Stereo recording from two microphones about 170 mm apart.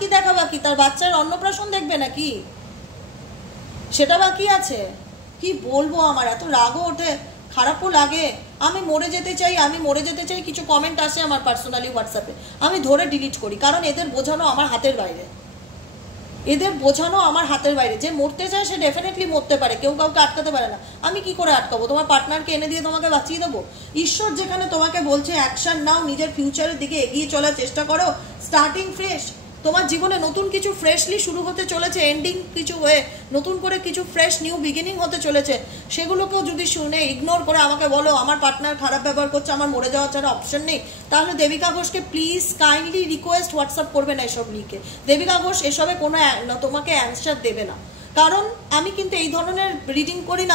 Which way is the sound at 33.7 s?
45° left (ahead or behind).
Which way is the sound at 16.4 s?
40° left (ahead or behind).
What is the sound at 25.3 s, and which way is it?
A woman's voice, 30° left (ahead or behind).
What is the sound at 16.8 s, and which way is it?
A woman's voice, 35° left (ahead or behind).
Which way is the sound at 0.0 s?
40° left (ahead or behind).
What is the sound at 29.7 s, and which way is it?
A woman's voice, 45° left (ahead or behind).